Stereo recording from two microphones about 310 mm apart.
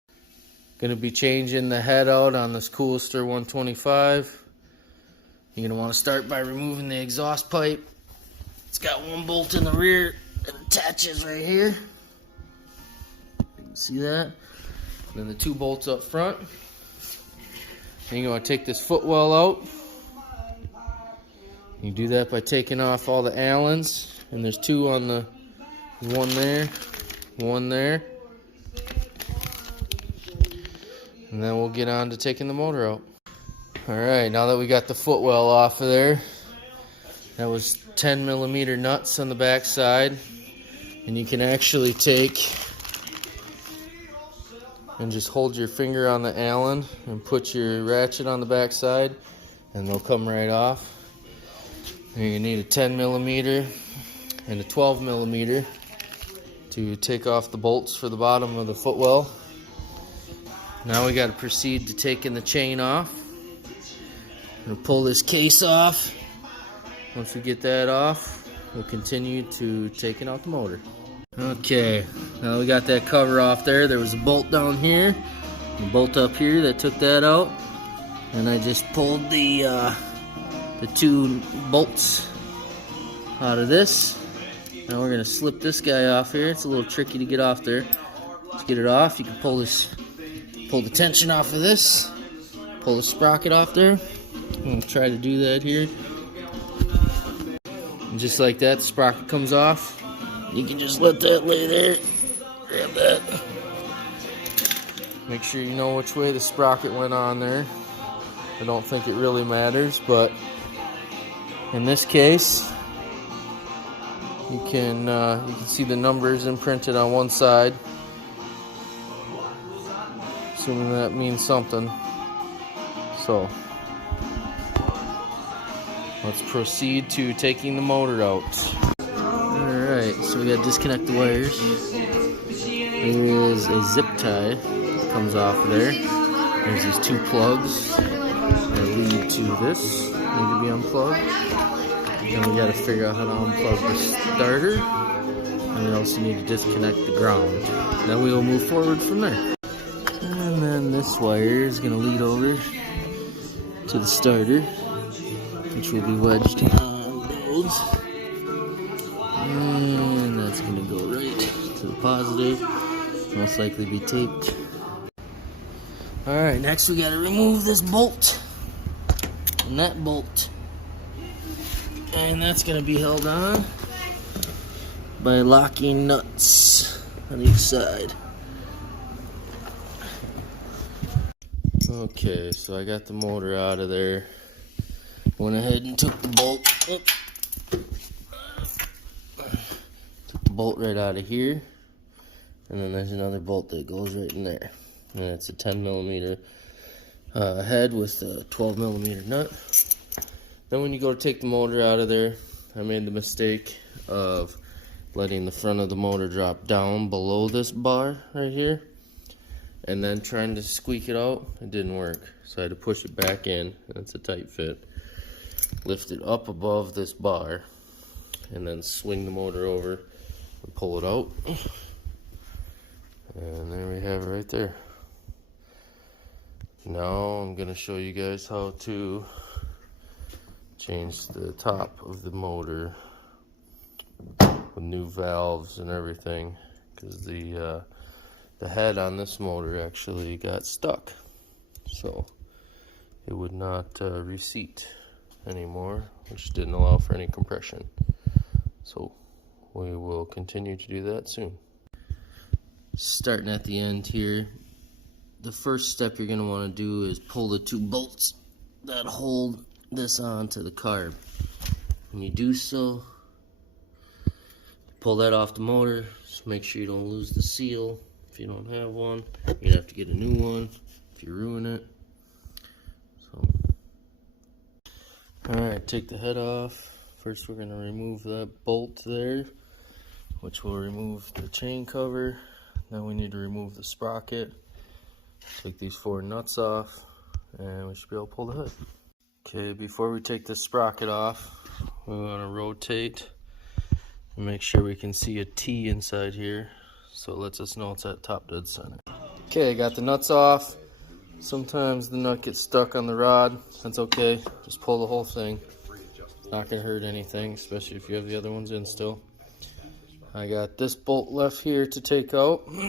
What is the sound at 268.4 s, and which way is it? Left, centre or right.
Speech, centre.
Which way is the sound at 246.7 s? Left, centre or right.
Centre.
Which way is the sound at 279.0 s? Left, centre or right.
Right.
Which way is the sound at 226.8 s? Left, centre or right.
Centre.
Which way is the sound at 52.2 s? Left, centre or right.
Centre.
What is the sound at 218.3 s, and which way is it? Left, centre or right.
Speech, centre.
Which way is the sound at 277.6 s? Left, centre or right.
Right.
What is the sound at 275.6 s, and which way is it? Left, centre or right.
Speech, centre.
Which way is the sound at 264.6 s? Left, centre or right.
Centre.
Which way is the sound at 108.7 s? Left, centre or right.
Centre.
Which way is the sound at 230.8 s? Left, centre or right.
Centre.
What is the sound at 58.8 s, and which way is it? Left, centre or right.
Speech, centre.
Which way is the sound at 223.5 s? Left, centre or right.
Centre.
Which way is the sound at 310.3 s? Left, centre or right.
Centre.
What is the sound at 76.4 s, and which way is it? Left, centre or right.
Speech, centre.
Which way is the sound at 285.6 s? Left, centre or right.
Centre.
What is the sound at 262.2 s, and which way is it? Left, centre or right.
Speech, centre.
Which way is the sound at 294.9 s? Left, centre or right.
Centre.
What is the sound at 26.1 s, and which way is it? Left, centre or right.
Speech, centre.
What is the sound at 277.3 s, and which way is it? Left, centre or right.
Speech, centre.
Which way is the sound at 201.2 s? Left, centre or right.
Centre.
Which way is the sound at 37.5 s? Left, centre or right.
Centre.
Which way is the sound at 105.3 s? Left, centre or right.
Centre.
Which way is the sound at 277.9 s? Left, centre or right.
Centre.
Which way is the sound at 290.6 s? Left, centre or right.
Centre.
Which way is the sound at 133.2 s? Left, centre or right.
Centre.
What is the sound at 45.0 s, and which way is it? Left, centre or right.
Speech, centre.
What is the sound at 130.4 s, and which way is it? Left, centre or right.
Speech, centre.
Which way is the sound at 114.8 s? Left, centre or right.
Centre.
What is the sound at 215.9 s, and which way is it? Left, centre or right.
Speech, centre.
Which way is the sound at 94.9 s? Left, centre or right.
Centre.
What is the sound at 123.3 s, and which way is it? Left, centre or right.
Speech, centre.